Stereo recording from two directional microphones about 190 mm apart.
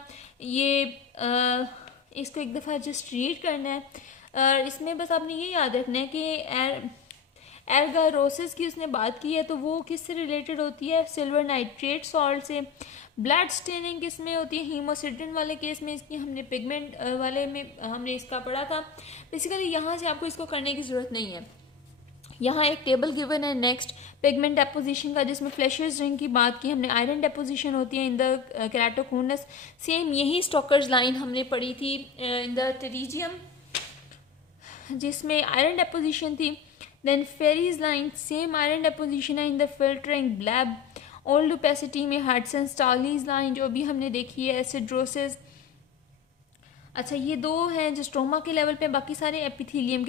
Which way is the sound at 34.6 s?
40° left (ahead or behind).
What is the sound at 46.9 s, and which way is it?
A woman's voice, 45° left (ahead or behind).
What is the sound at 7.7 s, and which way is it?
A woman's voice, 40° left (ahead or behind).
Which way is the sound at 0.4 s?
35° left (ahead or behind).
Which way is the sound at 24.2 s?
45° left (ahead or behind).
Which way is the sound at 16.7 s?
40° left (ahead or behind).